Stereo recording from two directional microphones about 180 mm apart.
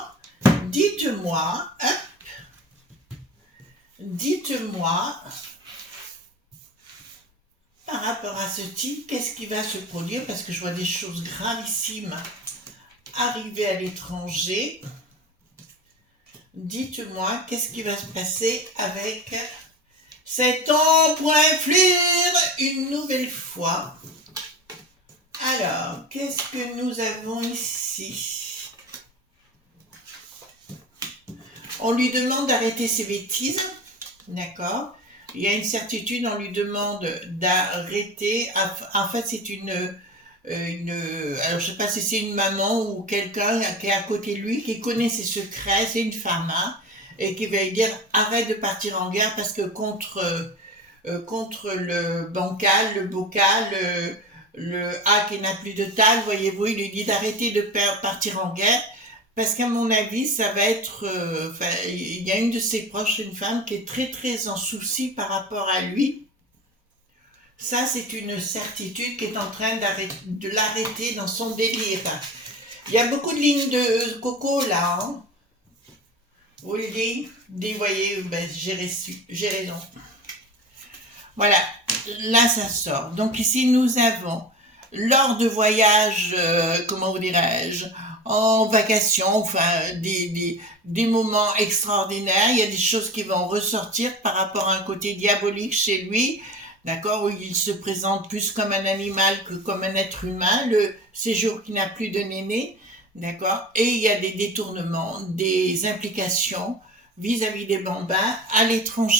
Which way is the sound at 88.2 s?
40° right (ahead or behind).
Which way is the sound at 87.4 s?
40° right (ahead or behind).